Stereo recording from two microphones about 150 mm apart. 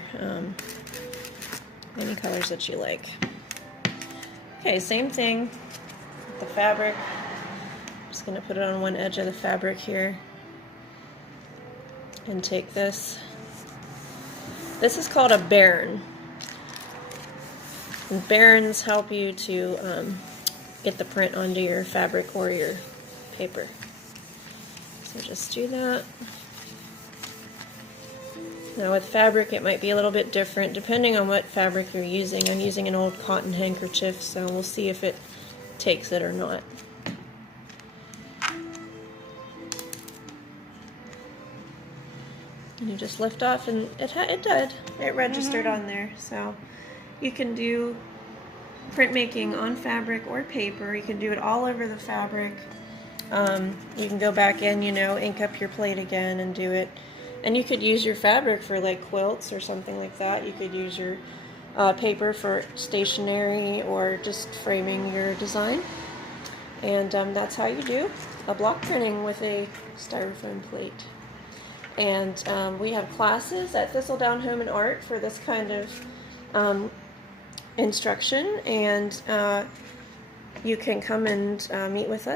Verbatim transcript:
um, any colors that you like. Okay, same thing with the fabric. I'm just going to put it on one edge of the fabric here and take this. This is called a baron. And barons help you to um, get the print onto your fabric or your paper. So just do that. Now with fabric it might be a little bit different depending on what fabric you're using. I'm using an old cotton handkerchief, so we'll see if it takes it or not. And you just lift off, and it, it did. It registered mm-hmm. on there. So you can do printmaking on fabric or paper. You can do it all over the fabric. Um, you can go back in, you know, ink up your plate again and do it. And you could use your fabric for like quilts or something like that. You could use your uh, paper for stationery or just framing your design. And um, that's how you do a block printing with a styrofoam plate. And um, we have classes at Thistledown Home and Art for this kind of um, instruction. And uh, you can come and uh, meet with us.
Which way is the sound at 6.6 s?
50° left (ahead or behind).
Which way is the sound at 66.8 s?
35° left (ahead or behind).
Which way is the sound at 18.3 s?
40° left (ahead or behind).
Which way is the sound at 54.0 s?
30° left (ahead or behind).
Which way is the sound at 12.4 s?
40° left (ahead or behind).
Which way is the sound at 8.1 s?
40° left (ahead or behind).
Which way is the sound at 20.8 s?
40° left (ahead or behind).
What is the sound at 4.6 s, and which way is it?
A woman's voice, 45° left (ahead or behind).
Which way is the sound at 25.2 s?
45° left (ahead or behind).